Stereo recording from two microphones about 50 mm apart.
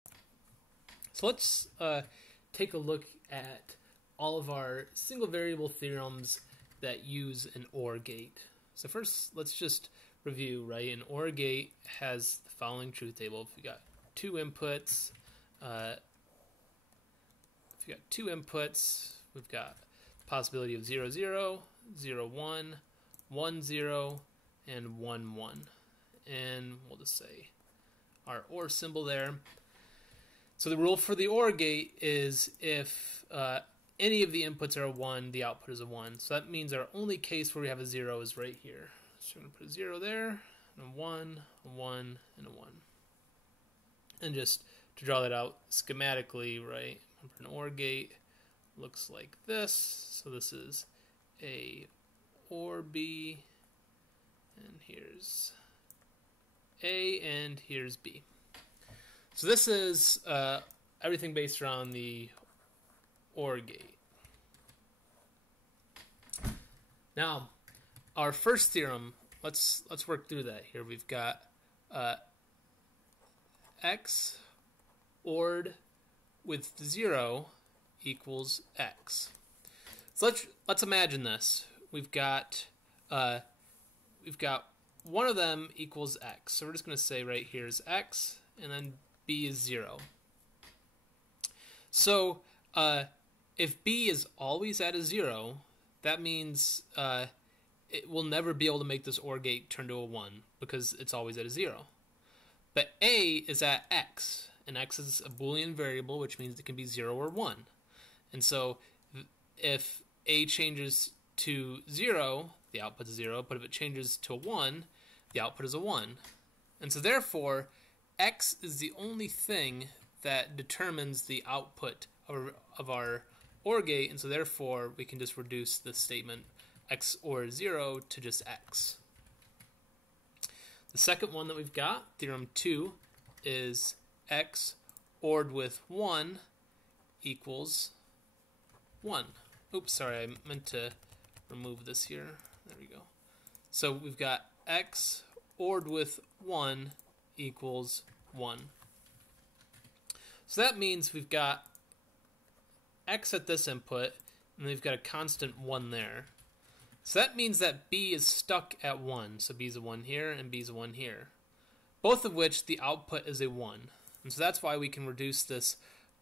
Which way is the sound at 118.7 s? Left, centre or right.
Centre.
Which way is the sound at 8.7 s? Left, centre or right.
Centre.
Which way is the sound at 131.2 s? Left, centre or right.
Left.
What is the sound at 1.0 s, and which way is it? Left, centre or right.
Speech, centre.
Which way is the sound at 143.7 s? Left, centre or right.
Centre.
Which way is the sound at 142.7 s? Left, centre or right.
Centre.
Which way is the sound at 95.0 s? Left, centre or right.
Centre.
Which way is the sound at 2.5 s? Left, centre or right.
Left.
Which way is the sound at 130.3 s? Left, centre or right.
Centre.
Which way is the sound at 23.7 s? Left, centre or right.
Left.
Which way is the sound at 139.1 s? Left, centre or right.
Centre.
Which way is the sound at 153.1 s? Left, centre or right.
Centre.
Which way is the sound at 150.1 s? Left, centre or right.
Centre.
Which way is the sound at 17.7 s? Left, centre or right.
Left.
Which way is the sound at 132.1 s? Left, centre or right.
Centre.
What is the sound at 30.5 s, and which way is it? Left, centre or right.
Speech, centre.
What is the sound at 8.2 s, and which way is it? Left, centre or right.
Speech, left.